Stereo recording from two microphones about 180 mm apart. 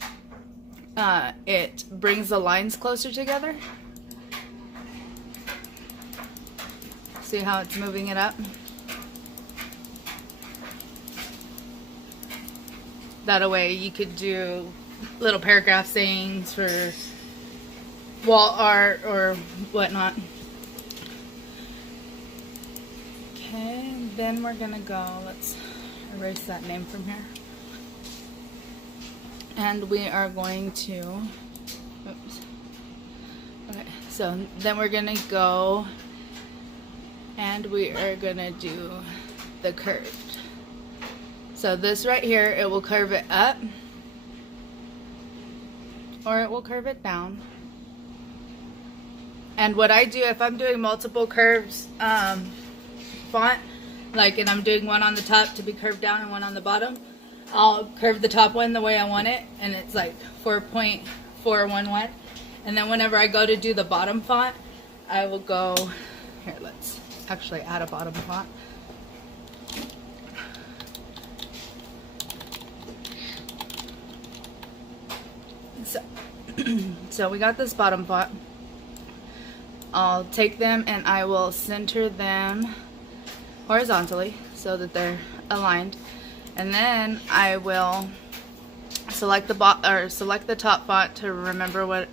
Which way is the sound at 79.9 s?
20° right (ahead or behind).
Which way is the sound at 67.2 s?
20° right (ahead or behind).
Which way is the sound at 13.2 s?
15° right (ahead or behind).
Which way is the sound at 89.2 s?
Centre (ahead or behind).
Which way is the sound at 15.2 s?
Centre (ahead or behind).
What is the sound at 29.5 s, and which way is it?
A woman's voice, 30° right (ahead or behind).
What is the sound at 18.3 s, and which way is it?
A child's voice, 20° left (ahead or behind).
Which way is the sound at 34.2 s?
25° right (ahead or behind).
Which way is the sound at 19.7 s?
35° left (ahead or behind).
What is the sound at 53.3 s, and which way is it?
Speech, 20° left (ahead or behind).